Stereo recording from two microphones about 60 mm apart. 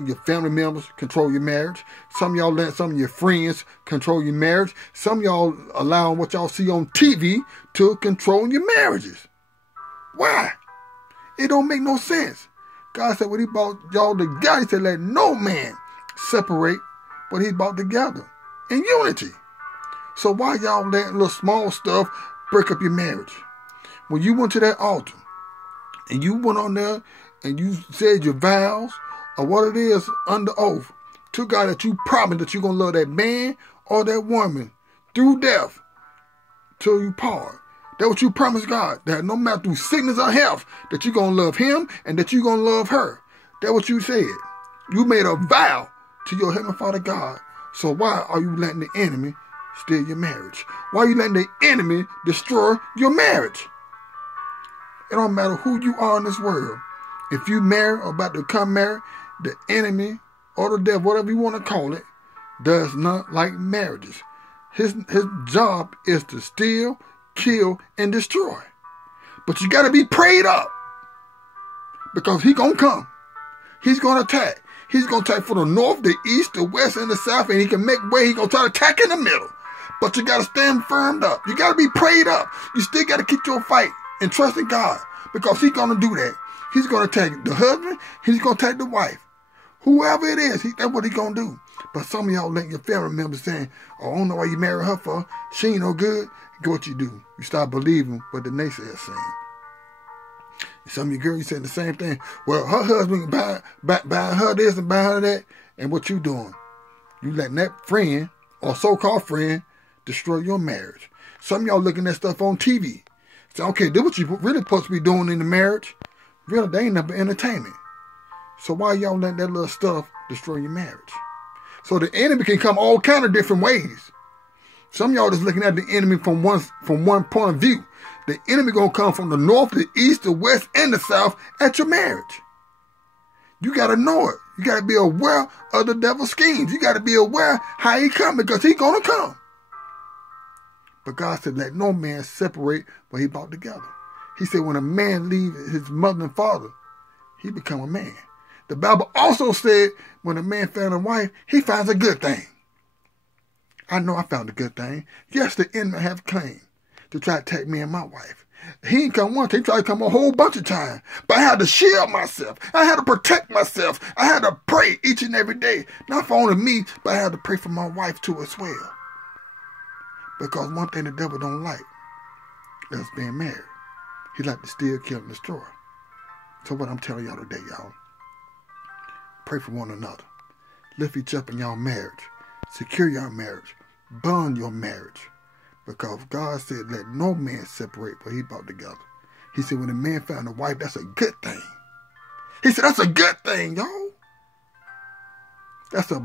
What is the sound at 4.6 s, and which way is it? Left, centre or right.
Speech, right.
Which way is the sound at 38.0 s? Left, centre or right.
Centre.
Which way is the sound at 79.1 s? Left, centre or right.
Right.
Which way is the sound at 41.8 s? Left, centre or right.
Right.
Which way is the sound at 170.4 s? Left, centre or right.
Right.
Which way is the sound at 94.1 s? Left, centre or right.
Right.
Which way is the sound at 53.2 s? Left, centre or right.
Right.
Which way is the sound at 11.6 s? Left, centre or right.
Right.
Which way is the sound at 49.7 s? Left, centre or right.
Right.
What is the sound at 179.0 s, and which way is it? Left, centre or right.
Music, right.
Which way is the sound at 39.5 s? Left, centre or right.
Right.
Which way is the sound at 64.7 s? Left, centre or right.
Right.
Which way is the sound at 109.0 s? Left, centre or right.
Right.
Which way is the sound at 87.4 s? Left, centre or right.
Right.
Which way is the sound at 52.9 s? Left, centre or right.
Right.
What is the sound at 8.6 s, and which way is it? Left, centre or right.
Speech, right.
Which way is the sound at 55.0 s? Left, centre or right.
Right.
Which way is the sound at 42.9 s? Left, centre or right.
Right.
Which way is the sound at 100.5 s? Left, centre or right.
Right.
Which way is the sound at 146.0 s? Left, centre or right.
Right.